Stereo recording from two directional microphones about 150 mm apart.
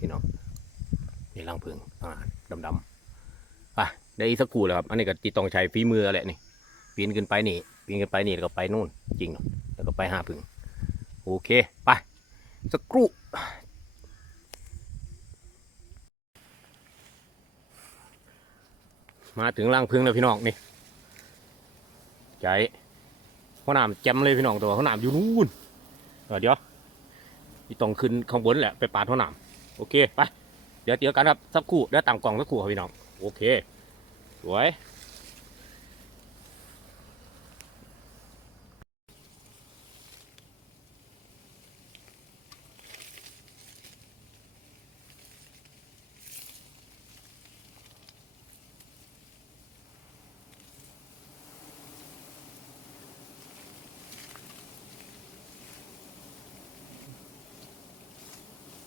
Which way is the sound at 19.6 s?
30° right (ahead or behind).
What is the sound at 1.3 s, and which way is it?
Speech, 5° right (ahead or behind).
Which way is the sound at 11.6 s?
5° right (ahead or behind).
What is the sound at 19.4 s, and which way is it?
Speech, 20° right (ahead or behind).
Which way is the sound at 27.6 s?
35° right (ahead or behind).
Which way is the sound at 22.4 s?
30° right (ahead or behind).